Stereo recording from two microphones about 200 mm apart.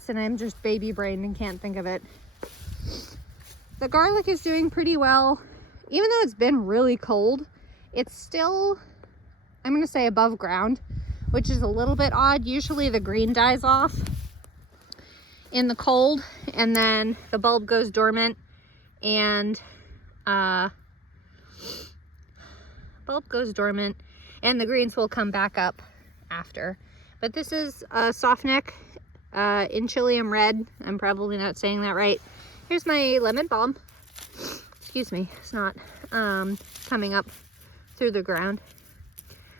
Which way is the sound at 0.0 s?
10° left (ahead or behind).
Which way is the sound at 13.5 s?
25° left (ahead or behind).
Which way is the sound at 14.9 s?
25° left (ahead or behind).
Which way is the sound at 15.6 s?
25° left (ahead or behind).